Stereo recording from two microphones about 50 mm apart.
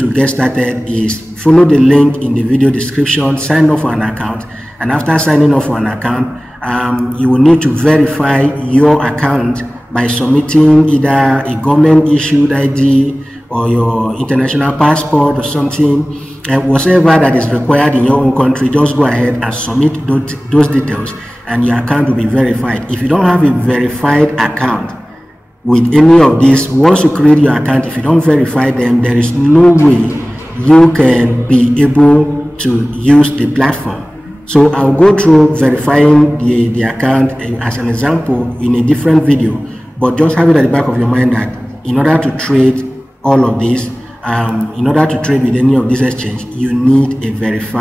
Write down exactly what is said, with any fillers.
to get started is follow the link in the video description, sign up for an account, and after signing up for an account, um, you will need to verify your account by submitting either a government issued I D or your international passport or something, and whatever that is required in your own country. Just go ahead and submit those, those details and your account will be verified. If you don't have a verified account with any of these, once you create your account, if you don't verify them, there is no way you can be able to use the platform. So I'll go through verifying the, the account as an example in a different video, but just have it at the back of your mind that in order to trade all of this, um, in order to trade with any of these exchange, you need a verified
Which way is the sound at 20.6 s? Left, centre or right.
Left.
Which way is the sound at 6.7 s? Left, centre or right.
Centre.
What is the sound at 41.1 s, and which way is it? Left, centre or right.
A man's voice, centre.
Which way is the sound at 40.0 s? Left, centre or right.
Left.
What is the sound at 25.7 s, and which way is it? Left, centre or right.
A man's voice, centre.